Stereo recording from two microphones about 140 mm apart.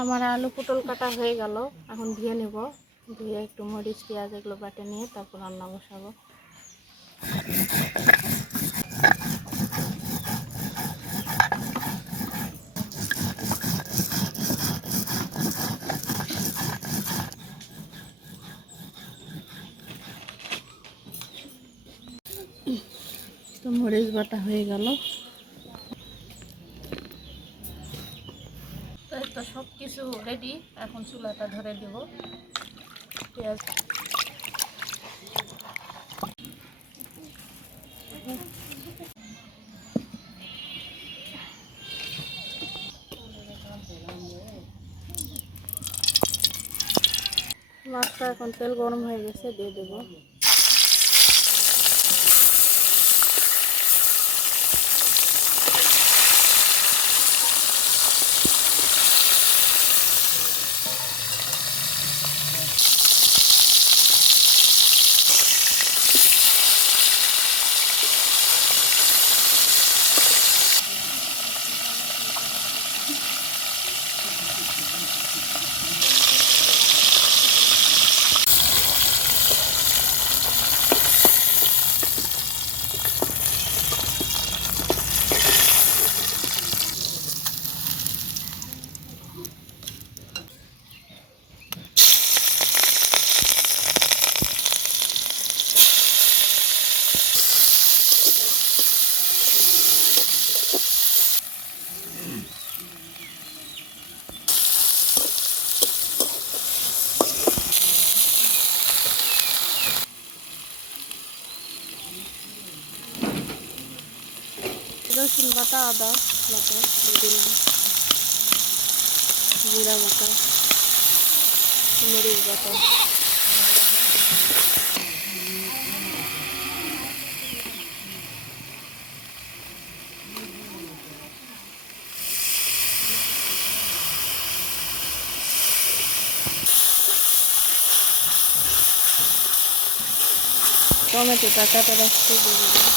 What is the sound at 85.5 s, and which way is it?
Water, 5° left (ahead or behind).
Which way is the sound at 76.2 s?
10° left (ahead or behind).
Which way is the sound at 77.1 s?
20° left (ahead or behind).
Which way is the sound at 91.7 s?
10° right (ahead or behind).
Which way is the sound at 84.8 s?
15° left (ahead or behind).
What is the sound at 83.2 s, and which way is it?
Frying, 20° left (ahead or behind).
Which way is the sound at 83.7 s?
25° left (ahead or behind).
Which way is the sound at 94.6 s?
20° right (ahead or behind).